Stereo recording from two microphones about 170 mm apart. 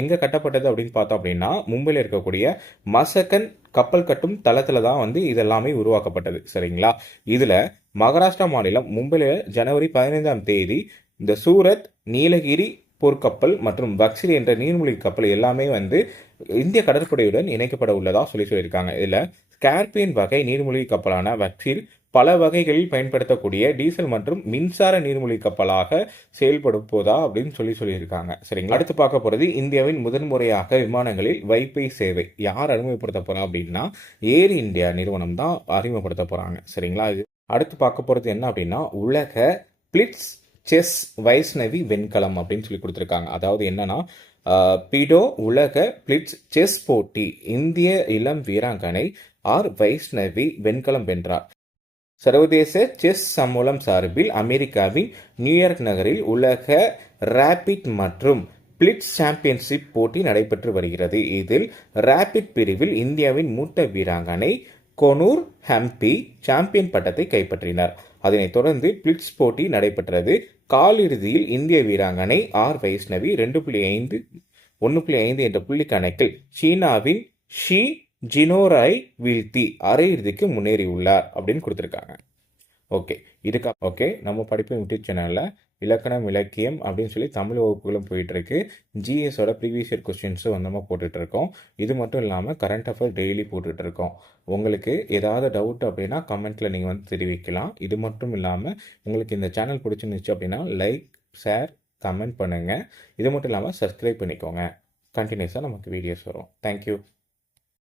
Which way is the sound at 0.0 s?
15° left (ahead or behind).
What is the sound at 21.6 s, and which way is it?
A man's voice, 15° left (ahead or behind).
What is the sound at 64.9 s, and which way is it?
Speech, 20° left (ahead or behind).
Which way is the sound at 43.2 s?
20° left (ahead or behind).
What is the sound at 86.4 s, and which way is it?
Speech, 20° left (ahead or behind).